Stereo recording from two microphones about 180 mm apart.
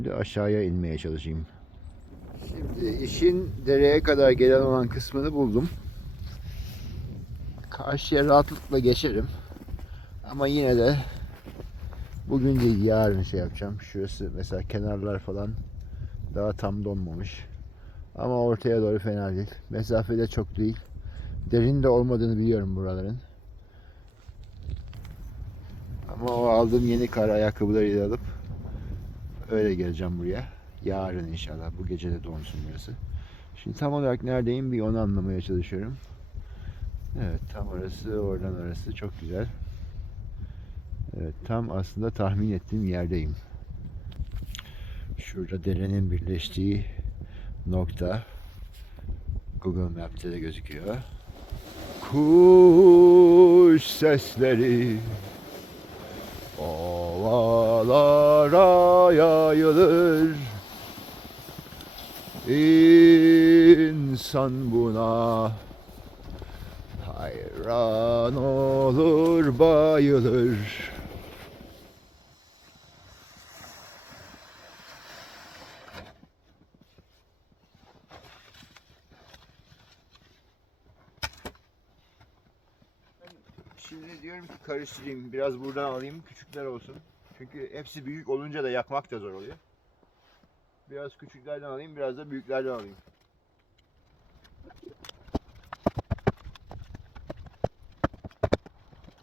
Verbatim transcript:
Aşağıya inmeye çalışayım. Şimdi işin dereye kadar gelen olan kısmını buldum. Karşıya rahatlıkla geçerim. Ama yine de bugün değil, yarın şey yapacağım. Şurası mesela, kenarlar falan daha tam donmamış. Ama ortaya doğru fena değil. Mesafede çok değil. Derin de olmadığını biliyorum buraların. Ama o aldığım yeni kar ayakkabılarıyla alıp öyle geleceğim buraya. Yarın inşallah. Bu gece de donsun burası. Şimdi tam olarak neredeyim bir onu anlamaya çalışıyorum. Evet, tam orası, oradan orası çok güzel. Evet, tam aslında tahmin ettiğim yerdeyim. Şurada derenin birleştiği nokta Google Map'te de gözüküyor. Kuş sesleri ovalara yayılır. İnsan buna hayran olur, bayılır. Şimdi diyorum ki karıştırayım. Biraz buradan alayım, küçükler olsun. Çünkü hepsi büyük olunca da yakmak da zor oluyor. Biraz küçüklerden alayım, biraz da büyüklerden alayım.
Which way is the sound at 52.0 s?
Centre (ahead or behind).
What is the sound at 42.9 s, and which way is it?
Speech, 10° left (ahead or behind).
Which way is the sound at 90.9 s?
10° left (ahead or behind).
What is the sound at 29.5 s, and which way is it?
Speech, 15° left (ahead or behind).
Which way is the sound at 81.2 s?
15° left (ahead or behind).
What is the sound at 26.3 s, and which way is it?
Speech, 15° left (ahead or behind).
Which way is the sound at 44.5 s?
10° left (ahead or behind).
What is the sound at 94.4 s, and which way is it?
Bird, 10° left (ahead or behind).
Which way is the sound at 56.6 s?
Centre (ahead or behind).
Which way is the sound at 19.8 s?
20° left (ahead or behind).